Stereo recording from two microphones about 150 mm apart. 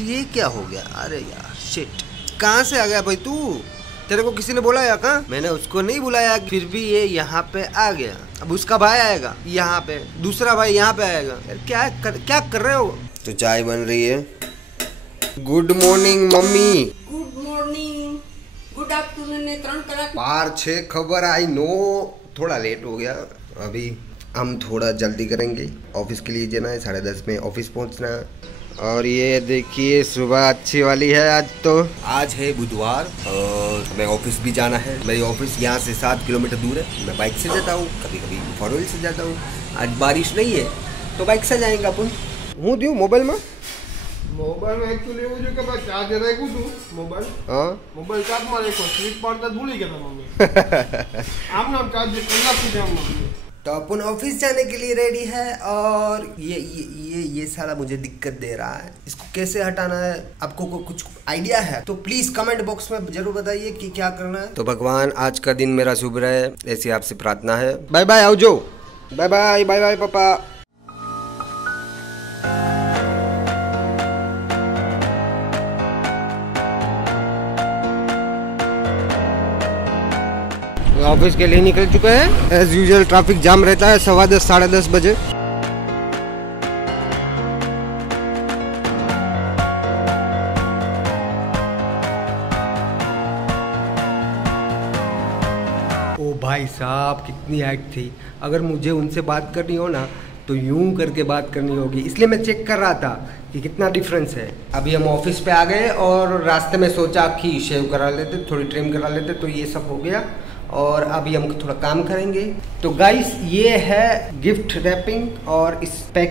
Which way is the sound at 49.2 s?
10° left (ahead or behind).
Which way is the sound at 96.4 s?
10° left (ahead or behind).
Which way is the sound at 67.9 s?
15° left (ahead or behind).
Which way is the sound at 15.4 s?
10° left (ahead or behind).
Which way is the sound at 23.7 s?
10° left (ahead or behind).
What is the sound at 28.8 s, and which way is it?
A man's voice, 10° left (ahead or behind).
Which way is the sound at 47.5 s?
15° left (ahead or behind).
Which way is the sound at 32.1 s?
5° right (ahead or behind).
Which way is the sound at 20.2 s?
10° left (ahead or behind).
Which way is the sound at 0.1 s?
5° left (ahead or behind).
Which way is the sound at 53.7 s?
Centre (ahead or behind).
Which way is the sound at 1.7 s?
Centre (ahead or behind).